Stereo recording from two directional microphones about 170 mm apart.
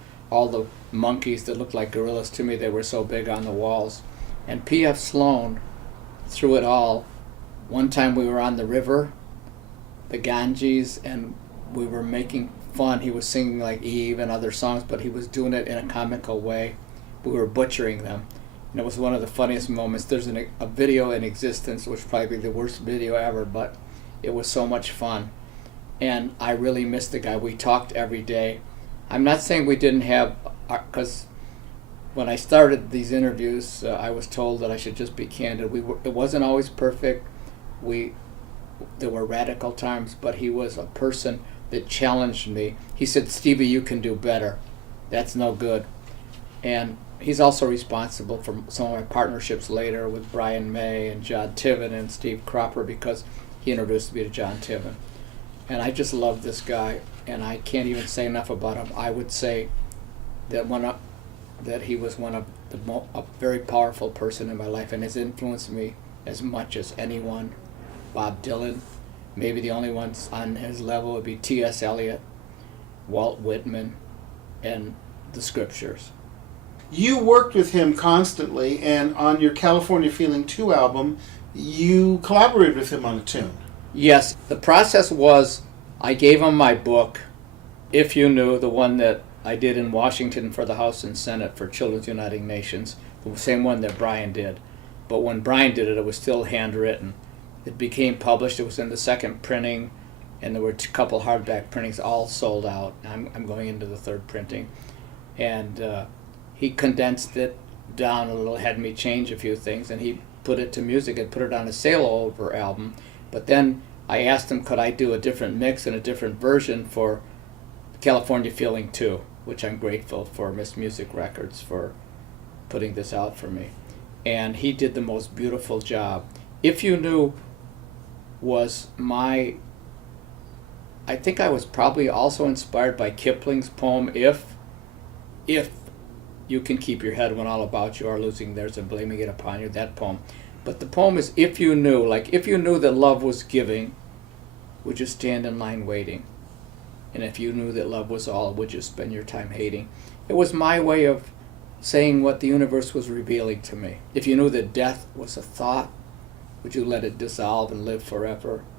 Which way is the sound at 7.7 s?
30° right (ahead or behind).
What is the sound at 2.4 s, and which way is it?
Speech, 30° right (ahead or behind).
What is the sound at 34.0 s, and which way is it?
Speech, 30° right (ahead or behind).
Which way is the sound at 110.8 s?
35° right (ahead or behind).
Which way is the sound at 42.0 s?
35° right (ahead or behind).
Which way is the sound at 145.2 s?
30° right (ahead or behind).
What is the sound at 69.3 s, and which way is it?
Speech, 30° right (ahead or behind).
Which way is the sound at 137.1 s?
30° right (ahead or behind).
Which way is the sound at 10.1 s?
35° right (ahead or behind).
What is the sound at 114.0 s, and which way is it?
Speech, 35° right (ahead or behind).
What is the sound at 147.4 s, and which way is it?
Speech, 35° right (ahead or behind).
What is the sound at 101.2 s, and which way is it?
Speech, 30° right (ahead or behind).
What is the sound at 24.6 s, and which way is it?
Speech, 35° right (ahead or behind).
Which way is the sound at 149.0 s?
30° right (ahead or behind).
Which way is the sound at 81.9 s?
35° right (ahead or behind).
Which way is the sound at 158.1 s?
35° right (ahead or behind).